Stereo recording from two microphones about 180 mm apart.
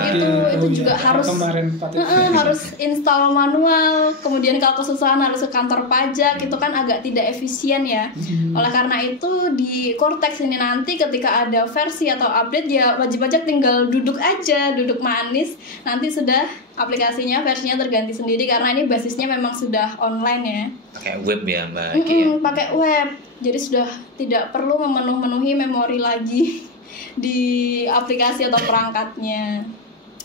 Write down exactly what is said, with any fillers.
itu oh, itu iya. juga harus uh, harus install manual, kemudian kalau kesusahan harus ke kantor pajak, itu kan agak tidak efisien ya. Hmm. Oleh karena itu di Cortex ini nanti ketika ada versi atau update ya wajib pajak tinggal duduk aja, duduk manis, nanti sudah aplikasinya versinya terganti sendiri karena ini basisnya memang sudah online ya. Pakai web ya Mbak. Ya? Pakai web, jadi sudah tidak perlu memenuh-menuhi memori lagi di aplikasi atau perangkatnya.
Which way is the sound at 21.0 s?
60° right (ahead or behind).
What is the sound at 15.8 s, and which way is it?
A woman's voice, 55° left (ahead or behind).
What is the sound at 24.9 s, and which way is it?
A woman's voice, 50° left (ahead or behind).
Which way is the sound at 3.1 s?
55° left (ahead or behind).